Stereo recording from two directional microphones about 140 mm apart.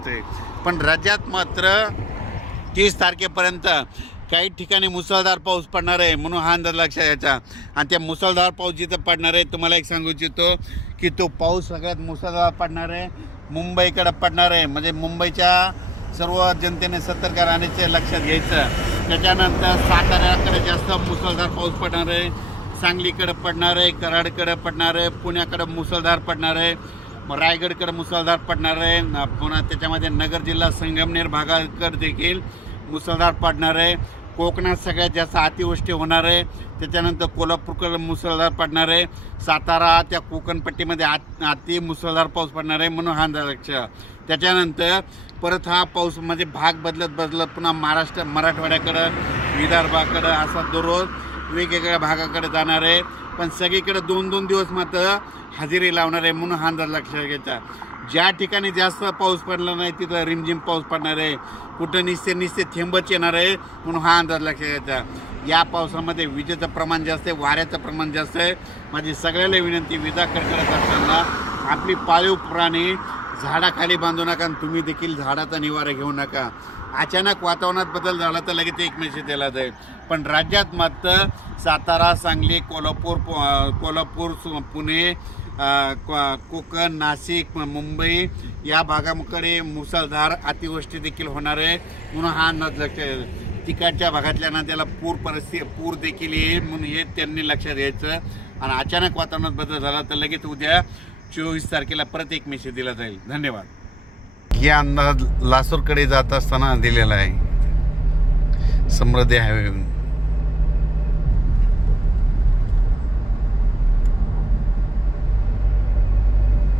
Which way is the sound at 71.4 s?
20° left (ahead or behind).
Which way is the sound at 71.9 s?
5° right (ahead or behind).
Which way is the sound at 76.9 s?
15° left (ahead or behind).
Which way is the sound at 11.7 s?
35° right (ahead or behind).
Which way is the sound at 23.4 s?
10° right (ahead or behind).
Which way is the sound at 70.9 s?
40° left (ahead or behind).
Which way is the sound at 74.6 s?
30° left (ahead or behind).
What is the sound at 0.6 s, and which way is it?
Speech, 30° right (ahead or behind).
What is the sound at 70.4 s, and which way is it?
Speech, 60° left (ahead or behind).